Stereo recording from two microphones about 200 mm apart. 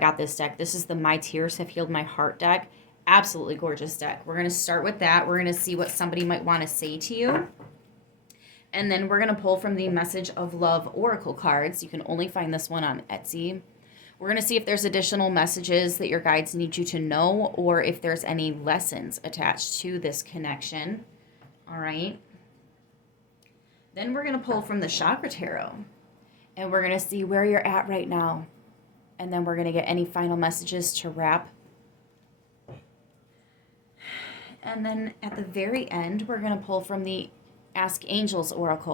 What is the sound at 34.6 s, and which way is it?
A woman's voice, 60° left (ahead or behind).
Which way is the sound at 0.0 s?
35° left (ahead or behind).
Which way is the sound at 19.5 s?
45° left (ahead or behind).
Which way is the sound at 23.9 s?
55° left (ahead or behind).